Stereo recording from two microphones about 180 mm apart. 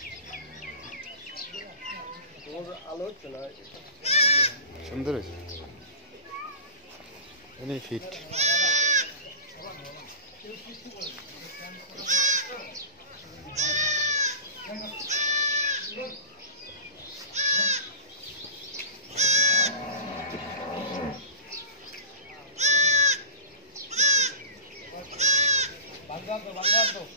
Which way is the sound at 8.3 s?
40° right (ahead or behind).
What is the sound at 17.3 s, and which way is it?
Goat, 40° right (ahead or behind).